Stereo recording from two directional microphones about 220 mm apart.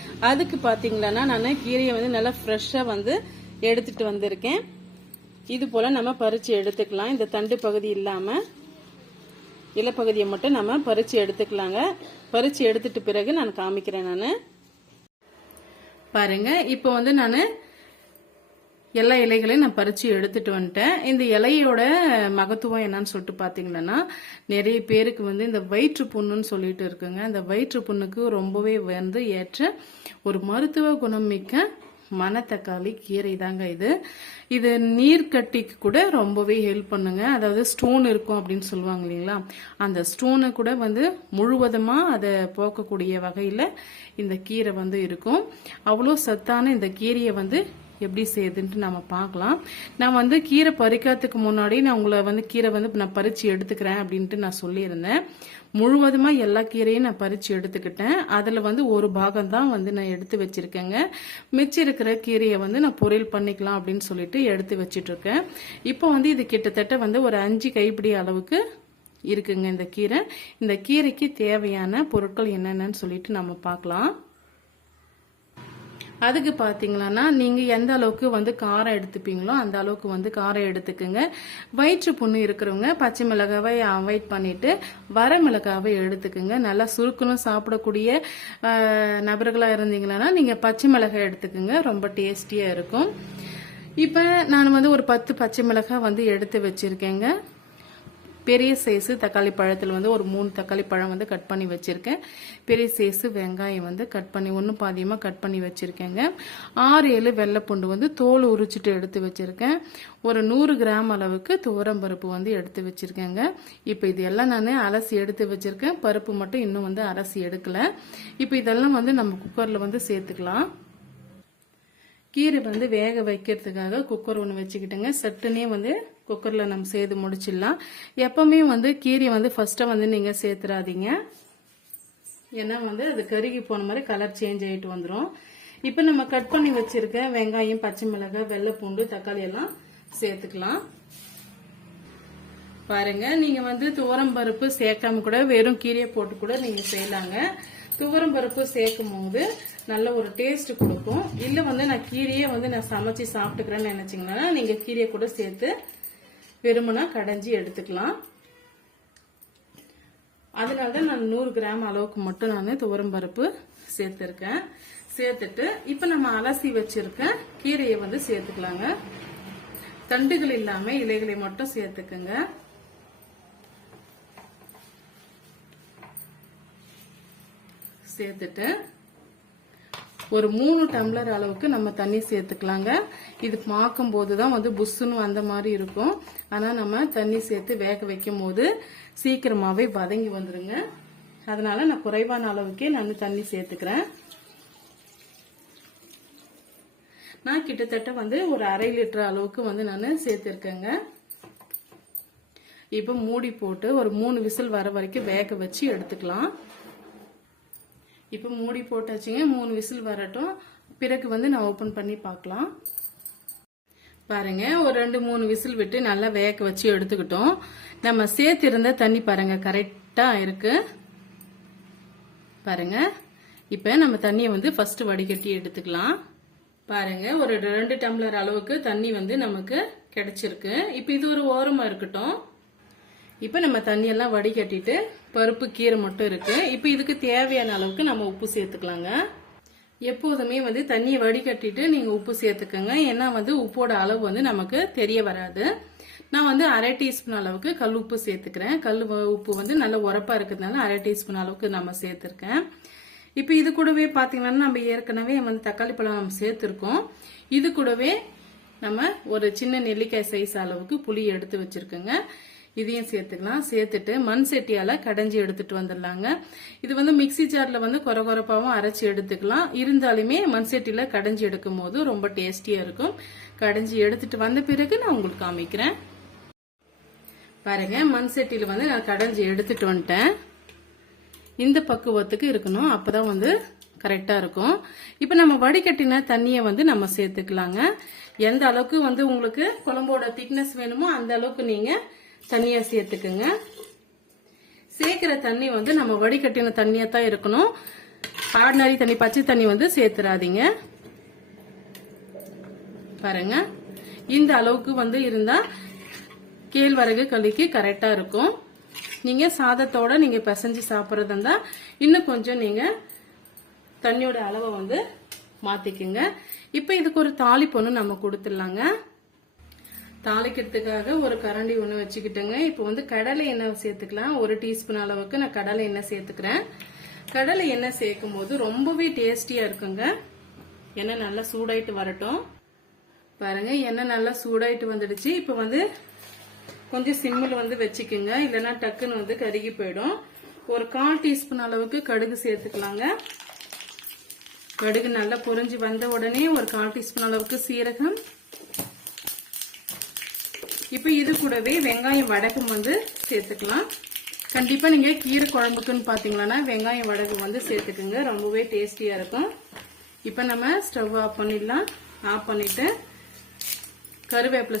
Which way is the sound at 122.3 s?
45° left (ahead or behind).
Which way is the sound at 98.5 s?
45° left (ahead or behind).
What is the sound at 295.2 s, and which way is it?
A woman's voice, 50° left (ahead or behind).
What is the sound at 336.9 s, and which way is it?
A woman's voice, 40° left (ahead or behind).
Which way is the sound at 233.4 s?
40° left (ahead or behind).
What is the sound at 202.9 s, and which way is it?
Speech, 45° left (ahead or behind).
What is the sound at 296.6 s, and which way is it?
Speech, 50° left (ahead or behind).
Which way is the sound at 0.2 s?
Centre (ahead or behind).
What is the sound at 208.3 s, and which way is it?
A woman's voice, 40° left (ahead or behind).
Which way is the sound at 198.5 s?
35° left (ahead or behind).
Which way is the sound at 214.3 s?
50° left (ahead or behind).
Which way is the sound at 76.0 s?
35° left (ahead or behind).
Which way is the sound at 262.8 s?
45° left (ahead or behind).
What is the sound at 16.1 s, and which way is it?
Speech, 40° left (ahead or behind).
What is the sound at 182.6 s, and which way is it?
A woman's voice, 45° left (ahead or behind).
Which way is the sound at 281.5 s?
40° left (ahead or behind).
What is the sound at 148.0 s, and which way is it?
Speech, 40° left (ahead or behind).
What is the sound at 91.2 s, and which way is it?
A woman's voice, 45° left (ahead or behind).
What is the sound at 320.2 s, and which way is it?
A woman's voice, 50° left (ahead or behind).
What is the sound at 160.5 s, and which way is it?
A woman's voice, 35° left (ahead or behind).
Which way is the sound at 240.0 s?
45° left (ahead or behind).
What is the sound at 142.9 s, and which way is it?
A woman's voice, 50° left (ahead or behind).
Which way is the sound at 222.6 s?
50° left (ahead or behind).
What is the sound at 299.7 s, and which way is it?
Speech, 50° left (ahead or behind).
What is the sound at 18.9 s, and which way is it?
Speech, 50° left (ahead or behind).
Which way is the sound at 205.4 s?
45° left (ahead or behind).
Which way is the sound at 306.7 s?
55° left (ahead or behind).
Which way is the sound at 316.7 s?
55° left (ahead or behind).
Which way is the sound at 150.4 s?
40° left (ahead or behind).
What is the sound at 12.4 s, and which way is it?
A woman's voice, centre (ahead or behind).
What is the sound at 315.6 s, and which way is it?
Speech, 35° left (ahead or behind).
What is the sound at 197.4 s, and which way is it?
Speech, 45° left (ahead or behind).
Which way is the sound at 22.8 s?
45° left (ahead or behind).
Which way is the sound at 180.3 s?
45° left (ahead or behind).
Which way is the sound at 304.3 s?
50° left (ahead or behind).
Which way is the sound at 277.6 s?
50° left (ahead or behind).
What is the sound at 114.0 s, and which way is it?
A woman's voice, 50° left (ahead or behind).